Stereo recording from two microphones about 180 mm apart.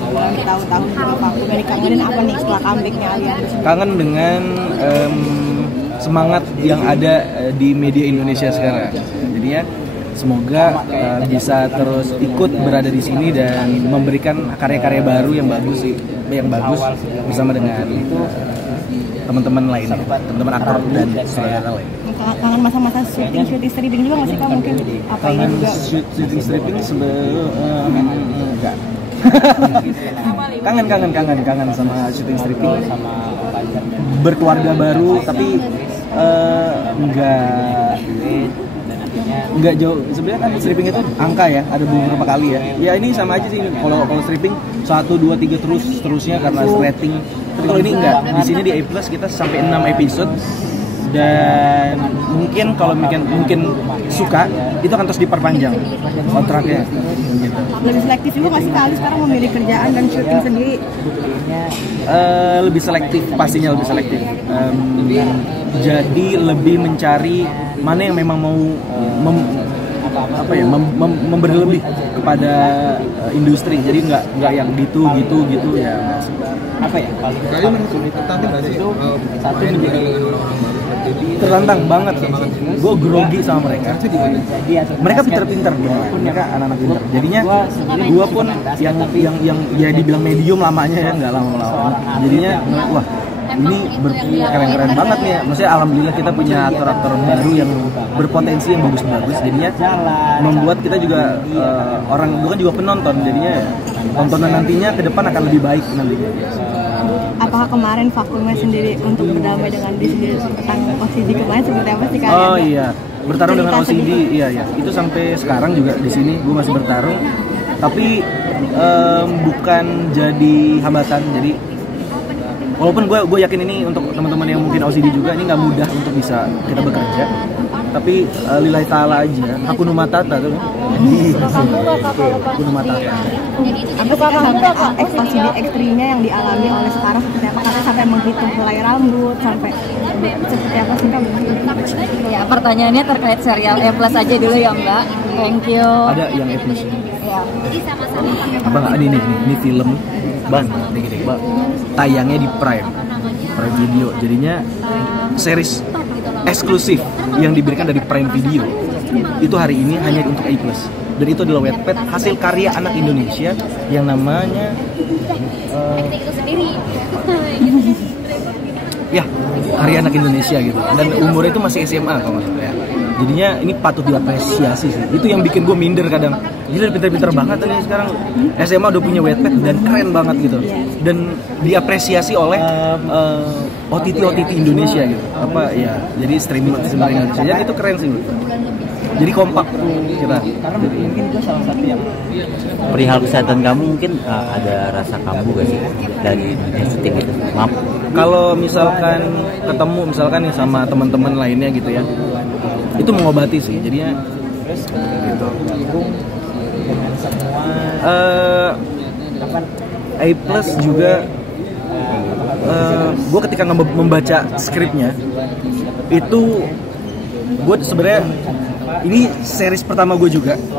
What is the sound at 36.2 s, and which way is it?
A man's voice, 15° right (ahead or behind).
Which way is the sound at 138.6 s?
35° left (ahead or behind).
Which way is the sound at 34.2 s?
20° right (ahead or behind).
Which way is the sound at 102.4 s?
15° right (ahead or behind).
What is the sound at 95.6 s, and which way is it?
A man's voice, 10° right (ahead or behind).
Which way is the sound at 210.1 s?
10° right (ahead or behind).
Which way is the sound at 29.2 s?
20° right (ahead or behind).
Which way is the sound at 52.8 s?
5° right (ahead or behind).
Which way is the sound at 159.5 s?
5° right (ahead or behind).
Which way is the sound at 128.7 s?
10° right (ahead or behind).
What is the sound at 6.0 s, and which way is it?
A man's voice, 5° right (ahead or behind).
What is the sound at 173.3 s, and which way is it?
Speech, 5° right (ahead or behind).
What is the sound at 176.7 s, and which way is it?
A man's voice, 10° right (ahead or behind).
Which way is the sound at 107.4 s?
35° left (ahead or behind).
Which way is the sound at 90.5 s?
15° right (ahead or behind).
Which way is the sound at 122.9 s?
10° right (ahead or behind).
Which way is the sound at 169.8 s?
10° right (ahead or behind).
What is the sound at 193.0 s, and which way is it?
A man's voice, 10° left (ahead or behind).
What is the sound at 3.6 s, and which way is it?
A man's voice, 5° right (ahead or behind).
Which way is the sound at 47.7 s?
10° right (ahead or behind).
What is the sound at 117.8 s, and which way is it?
Speech, 15° right (ahead or behind).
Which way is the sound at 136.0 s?
40° left (ahead or behind).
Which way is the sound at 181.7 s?
Centre (ahead or behind).